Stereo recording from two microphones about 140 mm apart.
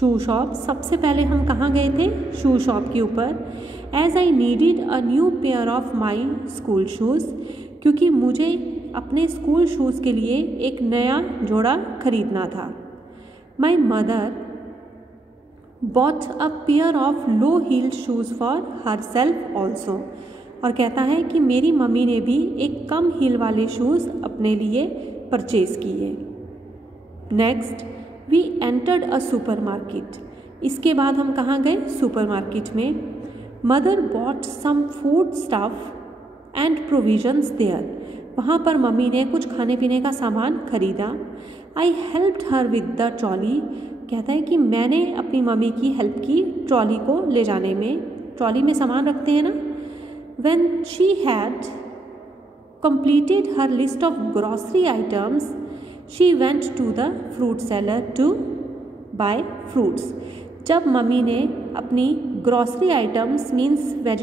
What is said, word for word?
शू shop, सबसे पहले हम कहाँ गए थे? शू शॉप के ऊपर। As I needed a new pair of my school shoes, क्योंकि मुझे अपने स्कूल शूज़ के लिए एक नया जोड़ा खरीदना था। My mother bought a pair of low heal shoes for her self also, और कहता है कि मेरी मम्मी ने भी एक कम हील वाले शूज़ अपने लिए परचेज़ किए। Next, we entered a super market. इसके बाद हम कहाँ गए? सुपर मार्केट में। Mother bought some food stuff and provisions there. वहाँ पर मम्मी ने कुछ खाने पीने का सामान खरीदा। आई helped her with the trolley. कहता है कि मैंने अपनी मम्मी की हेल्प की ट्रॉली को ले जाने में। ट्रॉली में सामान रखते हैं ना। When she had completed her list of grocery items, she went to the fruit seller to buy fruits. जब मम्मी ने अपनी ग्रॉसरी आइटम्स मीन्स वेज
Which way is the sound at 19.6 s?
20° right (ahead or behind).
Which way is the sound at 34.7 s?
45° right (ahead or behind).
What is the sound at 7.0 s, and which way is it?
A woman's voice, 20° right (ahead or behind).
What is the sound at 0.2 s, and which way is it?
A woman's voice, 40° right (ahead or behind).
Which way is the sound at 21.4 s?
45° right (ahead or behind).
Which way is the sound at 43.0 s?
45° right (ahead or behind).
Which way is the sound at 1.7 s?
40° right (ahead or behind).